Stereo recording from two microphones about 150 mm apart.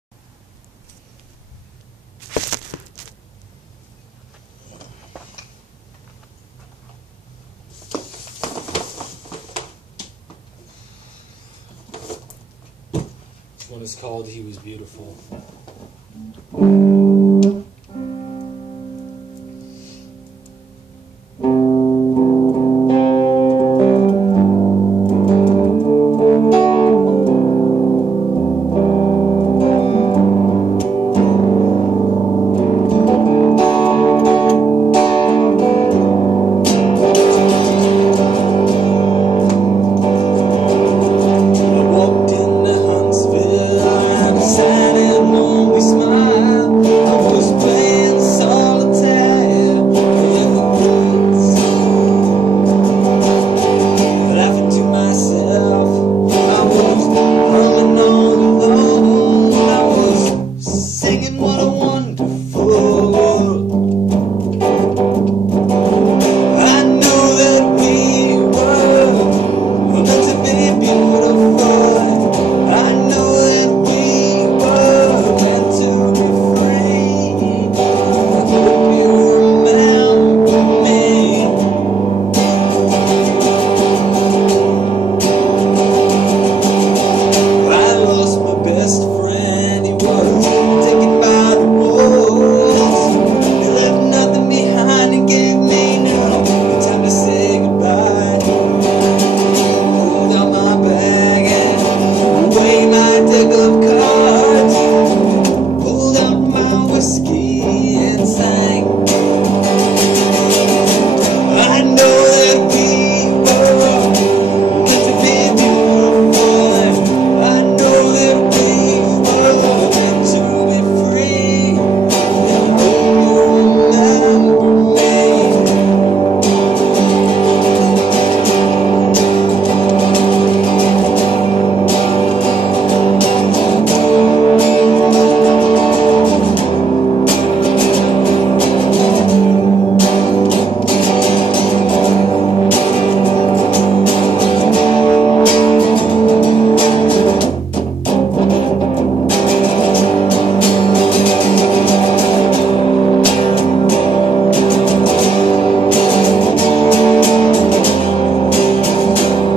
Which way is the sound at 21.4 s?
35° left (ahead or behind).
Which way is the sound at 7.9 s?
40° left (ahead or behind).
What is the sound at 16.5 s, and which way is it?
Music, 35° left (ahead or behind).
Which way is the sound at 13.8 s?
15° left (ahead or behind).